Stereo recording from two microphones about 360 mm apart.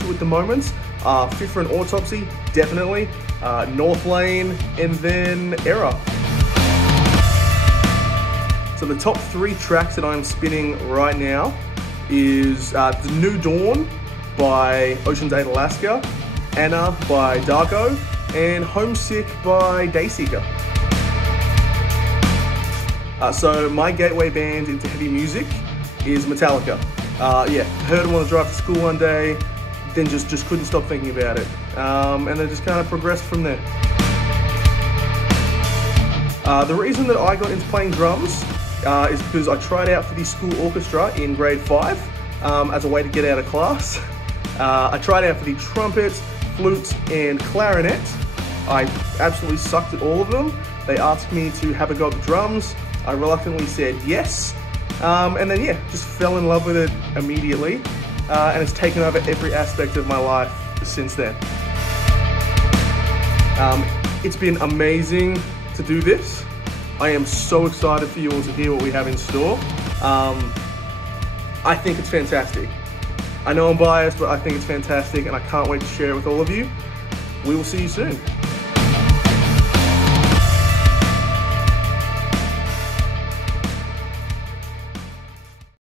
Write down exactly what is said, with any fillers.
at the moment are FIFA and Autopsy, definitely, uh, Northlane, and then Error. So the top three tracks that I'm spinning right now is uh, The New Dawn by Ocean's eight Alaska, Anna by Darko, and Homesick by Dayseeker. Uh, so my gateway band into heavy music is Metallica. Uh, yeah, heard them on the drive to school one day, then just, just couldn't stop thinking about it. Um, and then just kind of progressed from there. Uh, the reason that I got into playing drums uh, is because I tried out for the school orchestra in grade five um, as a way to get out of class. Uh, I tried out for the trumpet, flute, and clarinet. I absolutely sucked at all of them. They asked me to have a go at the drums. I reluctantly said yes. Um, and then yeah, just fell in love with it immediately. Uh, and it's taken over every aspect of my life since then. Um, it's been amazing to do this. I am so excited for you all to hear what we have in store. Um, I think it's fantastic. I know I'm biased, but I think it's fantastic and I can't wait to share it with all of you. We will see you soon.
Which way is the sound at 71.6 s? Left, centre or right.
Centre.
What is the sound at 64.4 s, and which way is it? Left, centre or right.
Speech, centre.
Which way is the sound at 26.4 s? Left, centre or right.
Centre.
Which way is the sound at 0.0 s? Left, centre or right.
Centre.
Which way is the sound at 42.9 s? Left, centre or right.
Centre.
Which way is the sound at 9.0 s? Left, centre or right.
Centre.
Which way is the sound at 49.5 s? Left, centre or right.
Centre.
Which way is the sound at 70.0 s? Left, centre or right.
Centre.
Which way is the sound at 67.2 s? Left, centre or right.
Centre.